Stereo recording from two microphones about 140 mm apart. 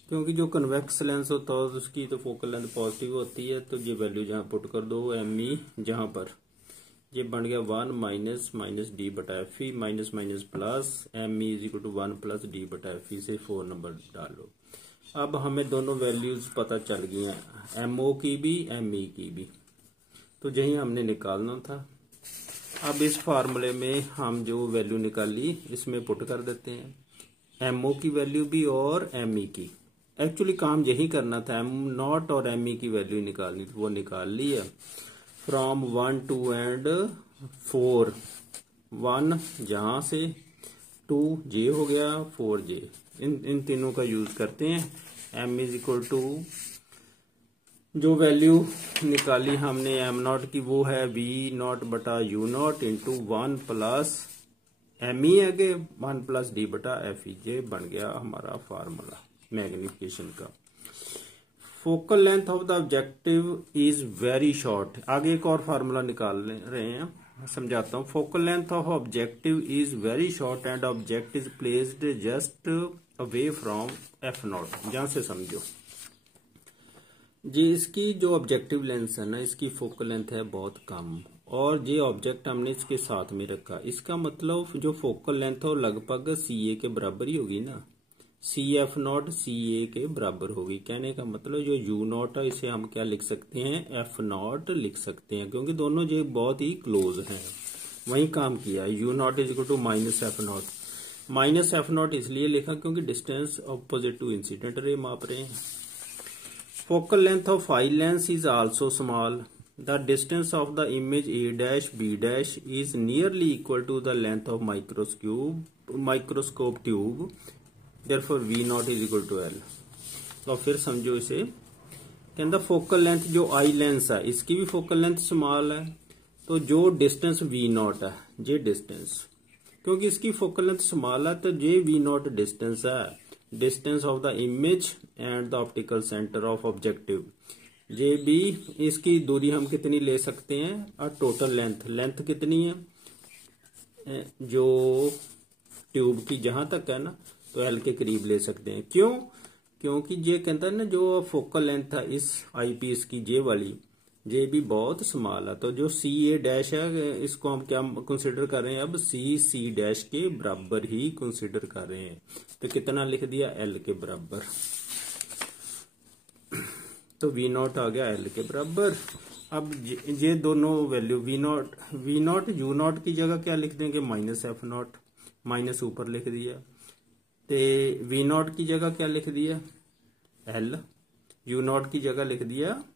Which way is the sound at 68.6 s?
15° right (ahead or behind).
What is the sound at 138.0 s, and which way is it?
Speech, 35° right (ahead or behind).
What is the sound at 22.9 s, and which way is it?
Speech, 5° right (ahead or behind).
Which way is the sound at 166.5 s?
25° right (ahead or behind).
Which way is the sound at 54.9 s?
20° right (ahead or behind).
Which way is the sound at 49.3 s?
15° right (ahead or behind).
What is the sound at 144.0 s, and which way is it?
Speech, 40° right (ahead or behind).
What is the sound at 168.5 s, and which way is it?
A man's voice, 30° right (ahead or behind).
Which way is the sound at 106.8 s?
30° right (ahead or behind).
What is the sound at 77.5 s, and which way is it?
Speech, 35° right (ahead or behind).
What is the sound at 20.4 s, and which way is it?
Speech, 30° right (ahead or behind).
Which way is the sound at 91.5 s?
40° right (ahead or behind).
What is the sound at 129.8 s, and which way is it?
Speech, 35° right (ahead or behind).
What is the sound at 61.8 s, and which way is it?
Speech, 35° right (ahead or behind).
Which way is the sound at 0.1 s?
25° right (ahead or behind).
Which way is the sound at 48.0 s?
35° right (ahead or behind).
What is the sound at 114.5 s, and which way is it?
Speech, 30° right (ahead or behind).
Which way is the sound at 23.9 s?
20° right (ahead or behind).